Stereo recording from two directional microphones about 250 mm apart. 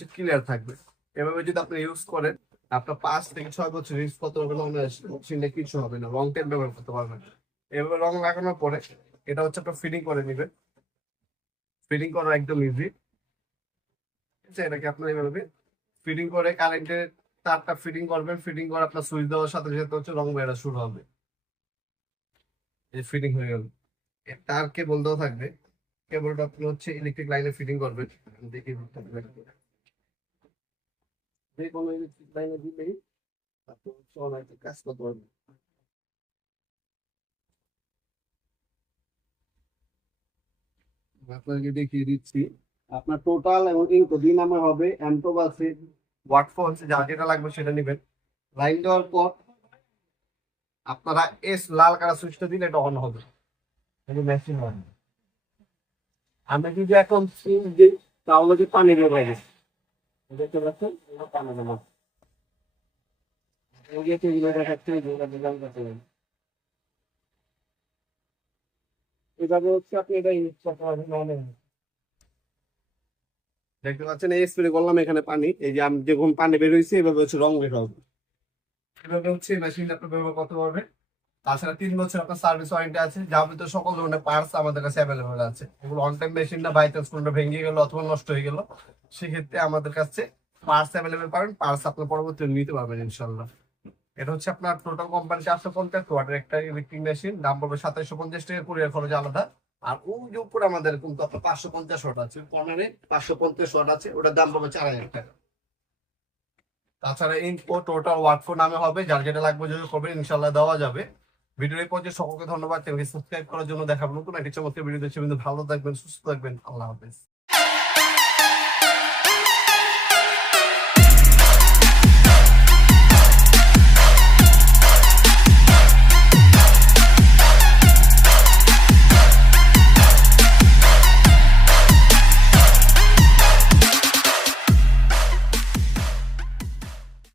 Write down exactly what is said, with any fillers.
Clear থাকবে। এভাবে যদি আপনি ইউজ করেন আপনার পাঁচ থেকে ছয় বছর ইউজ করতে পারবেন, মেশিনটা কিছু হবে না, লং টাইম ব্যবহার করতে পারবেন। এভাবে রং লাগানোর পরে এটা হচ্ছে আপনার ফিটিং করে নেবেন। ফিটিং করা একদম ইজি, এটাকে আপনার এইভাবে ফিটিং করে কারেন্টের তারটা ফিটিং করবেন। ফিটিং করে আপনার সুইচ দেওয়ার সাথে সাথে হচ্ছে রং বেরা শুরু হবে। এই ফিটিং হয়ে গেল। তার কেবল দেওয়া থাকবে, কেবলটা আপনি হচ্ছে ইলেকট্রিক লাইনে ফিটিং করবেন। দেখে যে কোনো ইলেকট্রিক লাইনে দিলেই আপনি অনেক কাজ করতে পারবেন। আপনাকে দেখিয়ে দিচ্ছি আপনার টোটাল এবং ইনকো দুই নাম্বার হবে। অ্যাম্পো আছে, ওয়াটফল, যা যেটা লাগবে সেটা নেবেন। লাইন দেওয়ার পর আপনারা এস লাল কালার সুইচটা দিলে এটা অন হবে, মেশিন অন। আমি যদি এখন সুইচ দিই তাহলে কি পানি বের হয়ে গেছে, দেখতে পাচ্ছেন পানি বের হচ্ছে। এই যে টিভিটা দেখাচ্ছে যেটা ডিজাইন করতে হবে, এভাবে হচ্ছে আপনি এটা ইউজ করতে পারবেন। দেখতে পাচ্ছেন এই স্প্রে করলাম এখানে পানি, এই যে আমি যখন পানি বের হয়েছে এভাবে হচ্ছে রং বের হবে। এভাবে হচ্ছে মেশিনটা আপনি ব্যবহার করতে পারবেন। তাছাড়া তিন বছর আপনার সার্ভিস ওয়ারেন্টি আছে, যাবতীয় সকল ধরনের পার্টস আমাদের কাছে অ্যাভেলেবল আছে। এগুলো অন টাইম মেশিনটা বাই চান্স কোনটা ভেঙে গেল অথবা নষ্ট হয়ে গেল, সেক্ষেত্রে আমাদের কাছে পার্টস অ্যাভেলেবল পাবেন। পার্টস আপনার পরবর্তী নিতে পারবেন ইনশাল্লাহ। এটা হচ্ছে আপনার টোটাল কোম্পানি চারশো পঞ্চাশ ওয়াটের একটা ইলেকট্রিক মেশিন, দাম পড়বে সাতাইশশো পঞ্চাশ টাকা, কুরিয়ার খরচ আলাদা। আর ওই যে উপরে আমাদের কিন্তু আপনার পাঁচশো পঞ্চাশ ওয়াট আছে, কর্নারে পাঁচশো পঞ্চাশ ওয়াট আছে, ওটার দাম পাবে চার হাজার টাকা। তাছাড়া ইনপো টোটাল ওয়াটফোর নামে হবে, যার যেটা লাগবে যদি করবেন ইনশাল্লাহ দেওয়া যাবে। ভিডিওর পর্যায়ে সকলকে ধন্যবাদ, চ্যানেলকে সাবস্ক্রাইব করার জন্য। দেখাবো নতুন একটি চমৎকার ভিডিও দেখছি। ভালো থাকবেন, সুস্থ থাকবেন, আল্লাহ হাফেজ।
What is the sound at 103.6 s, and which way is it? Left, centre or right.
Speech, right.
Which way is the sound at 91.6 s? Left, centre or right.
Centre.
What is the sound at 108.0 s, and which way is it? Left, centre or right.
Speech, centre.